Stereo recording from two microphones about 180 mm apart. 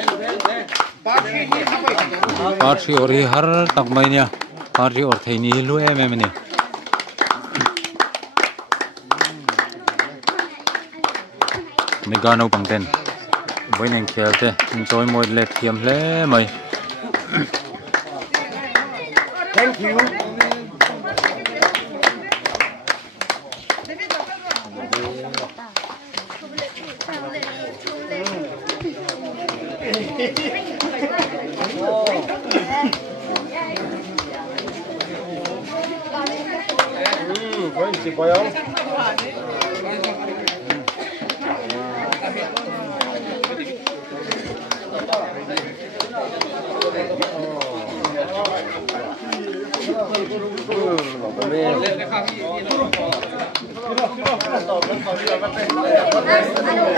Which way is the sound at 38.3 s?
50° right (ahead or behind).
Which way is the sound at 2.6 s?
25° right (ahead or behind).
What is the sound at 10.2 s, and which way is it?
Clapping, 35° left (ahead or behind).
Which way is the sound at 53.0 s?
65° right (ahead or behind).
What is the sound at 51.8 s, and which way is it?
Speech, 55° right (ahead or behind).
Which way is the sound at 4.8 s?
30° right (ahead or behind).